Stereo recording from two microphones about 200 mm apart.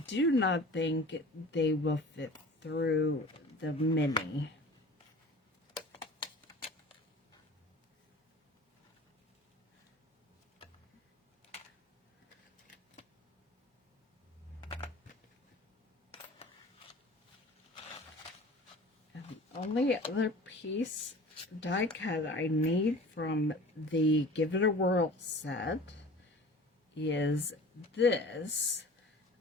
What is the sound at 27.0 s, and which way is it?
Speech, 60° left (ahead or behind).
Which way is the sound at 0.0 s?
65° left (ahead or behind).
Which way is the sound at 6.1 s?
25° left (ahead or behind).